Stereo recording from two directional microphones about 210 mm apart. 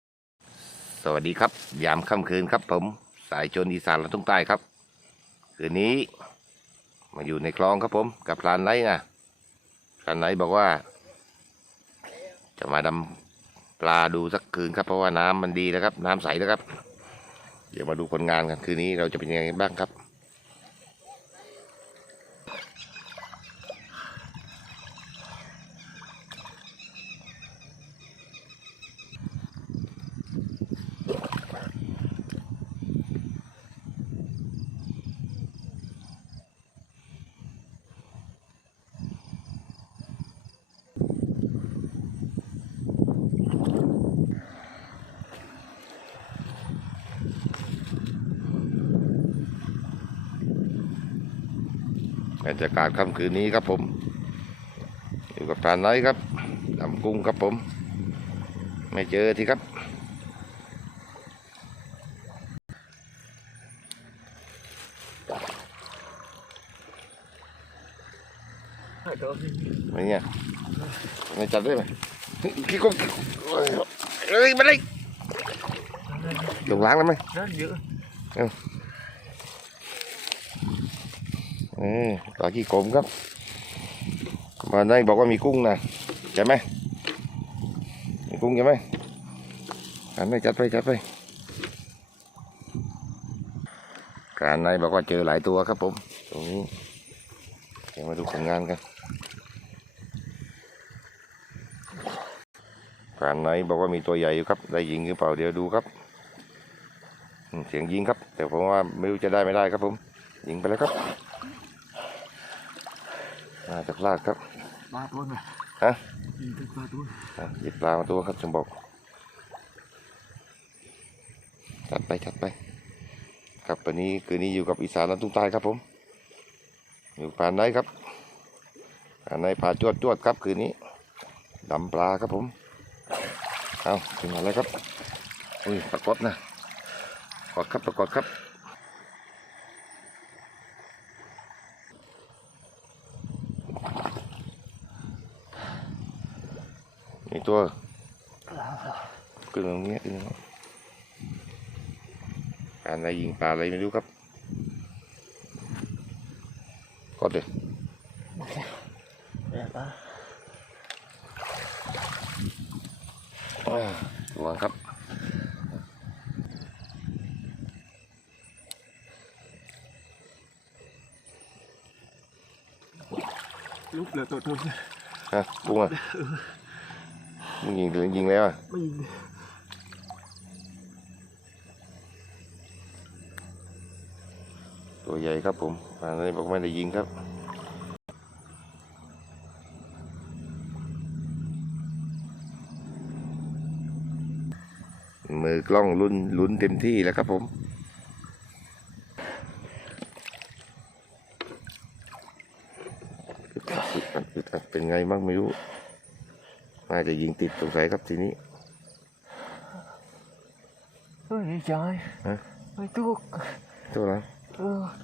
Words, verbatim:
สวัสดีครับยามค่ำคืนครับผมสายโจรอีสานลำทุ่งใต้ครับคืนนี้มาอยู่ในคลองครับผมกับพรานไนท์นะพรานไนท์บอกว่าจะมาดำปลาดูสักคืนครับเพราะว่าน้ำมันดีแล้วครับน้ำใสแล้วครับเดี๋ยวมาดูผลงานกันคืนนี้เราจะเป็นยังไงบ้างครับบรรยากาศค่ำคืนนี้ครับผมอยู่กับพรานไนท์ครับดำกุ้งครับผมไม่เจอทีครับอะไรเนี่ยไม่จับได้ไหมขี้กุ้งเอ้ยมาเลยลงล้างแล้วไหมเออปลาขี้โกมครับมาได้บอกว่ามีกุ้งนะใช่ไหมมีกุ้งใช่ไหมอันนี้จัดไปจัดไปการในบอกว่าเจอหลายตัวครับผมตรงนี้เดี๋ยวมาดูผลงานกันการในบอกว่ามีตัวใหญ่อยู่ครับได้ยิงหรือเปล่าเดี๋ยวดูครับเสียงยิงครับแต่ผมว่าไม่รู้จะได้ไม่ได้ครับผมยิงไปแล้วครับมาจากลาดครับปลาตัวไหนฮะยิงปลาตัวหยิบปลามาตัวครับจงบอกจัดไปจัดไปครับวันนี้คืนนี้อยู่กับอีสานลำทุ่งใต้ครับผมอยู่พรานไนท์ครับพรานไนท์พาจวดจวดครับคืนนี้ดำปลาครับผมเอาถึงอะไรครับอุ้ยปรากฏนะกดครับปรากฏครับนี่ตัวขึ้นตรงนี้ขึ้นอะไรยิงปลาอะไรไม่รู้ครับกดเลยระวังครับลุกเหลือตัวตัวฮะกุ้งอ่ะมึงยิงหรือยิงแล้วอ่ะไม่ยิงตัวใหญ่ครับผมอันนี้บอกไม่ได้ยิงครับมือกล้องลุ้นลุ้นเต็มที่แล้วครับผมเป็นไงบ้างไม่รู้น่าจะยิงติดสงสัยครับทีนี้เฮ้ยใจไม่ตุกตัวอะไร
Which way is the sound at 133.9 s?
5° left (ahead or behind).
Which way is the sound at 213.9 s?
15° left (ahead or behind).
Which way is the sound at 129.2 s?
5° left (ahead or behind).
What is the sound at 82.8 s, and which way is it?
Speech, 15° left (ahead or behind).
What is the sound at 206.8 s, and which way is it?
Speech, 15° left (ahead or behind).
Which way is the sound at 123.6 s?
5° left (ahead or behind).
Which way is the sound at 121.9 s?
Centre (ahead or behind).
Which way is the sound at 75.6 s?
5° left (ahead or behind).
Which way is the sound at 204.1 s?
15° left (ahead or behind).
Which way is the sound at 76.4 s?
15° left (ahead or behind).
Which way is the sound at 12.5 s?
Centre (ahead or behind).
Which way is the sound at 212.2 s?
15° left (ahead or behind).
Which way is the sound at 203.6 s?
Centre (ahead or behind).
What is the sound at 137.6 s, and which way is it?
Speech, centre (ahead or behind).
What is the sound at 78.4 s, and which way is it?
Speech, 10° left (ahead or behind).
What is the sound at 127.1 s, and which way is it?
Speech, 5° left (ahead or behind).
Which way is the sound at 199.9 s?
5° left (ahead or behind).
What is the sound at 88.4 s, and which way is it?
Speech, 10° left (ahead or behind).